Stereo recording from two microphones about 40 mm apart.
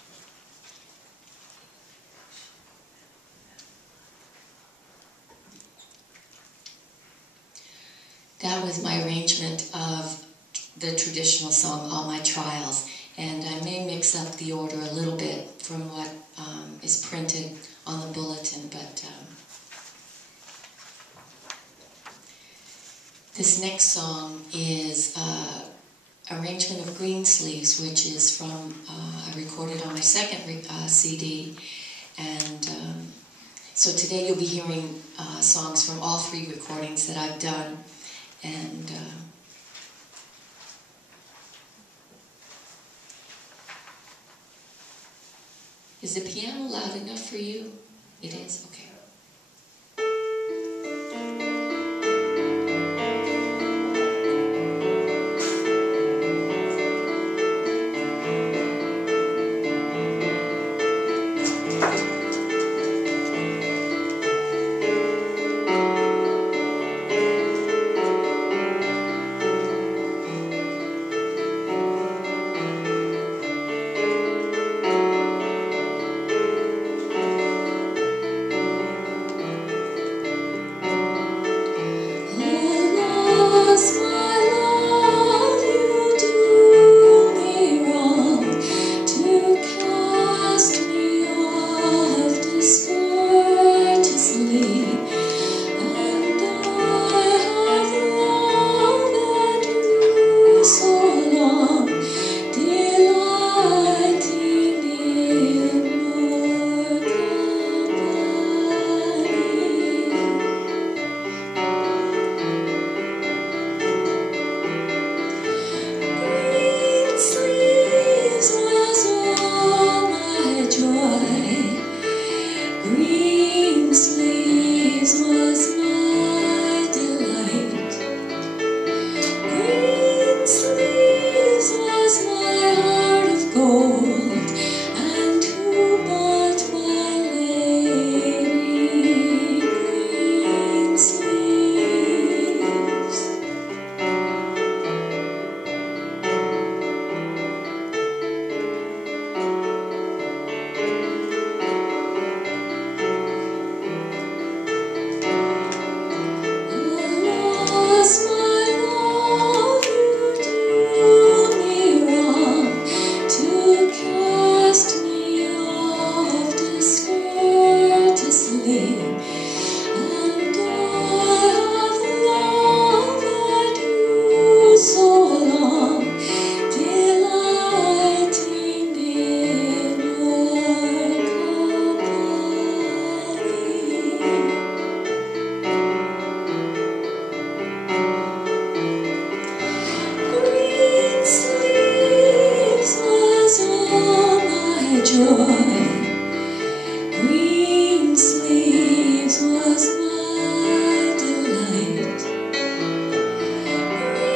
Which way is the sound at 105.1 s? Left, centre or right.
Centre.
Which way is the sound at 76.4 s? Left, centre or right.
Centre.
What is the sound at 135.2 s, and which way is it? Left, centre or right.
Music, centre.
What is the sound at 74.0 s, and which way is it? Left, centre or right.
Music, centre.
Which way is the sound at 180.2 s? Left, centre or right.
Centre.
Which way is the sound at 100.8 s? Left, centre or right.
Centre.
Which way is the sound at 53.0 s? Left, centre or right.
Centre.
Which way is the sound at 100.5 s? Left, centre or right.
Centre.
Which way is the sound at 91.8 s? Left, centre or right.
Centre.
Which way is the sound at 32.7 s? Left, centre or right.
Centre.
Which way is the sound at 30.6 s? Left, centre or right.
Centre.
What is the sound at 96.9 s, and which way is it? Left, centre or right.
Music, centre.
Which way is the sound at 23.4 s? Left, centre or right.
Centre.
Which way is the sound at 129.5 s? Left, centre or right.
Centre.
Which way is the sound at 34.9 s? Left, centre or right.
Centre.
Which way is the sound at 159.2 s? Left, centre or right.
Centre.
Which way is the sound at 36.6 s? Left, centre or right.
Centre.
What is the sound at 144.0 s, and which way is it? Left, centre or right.
Music, centre.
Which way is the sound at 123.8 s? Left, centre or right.
Centre.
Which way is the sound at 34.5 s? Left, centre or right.
Centre.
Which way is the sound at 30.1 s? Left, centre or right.
Centre.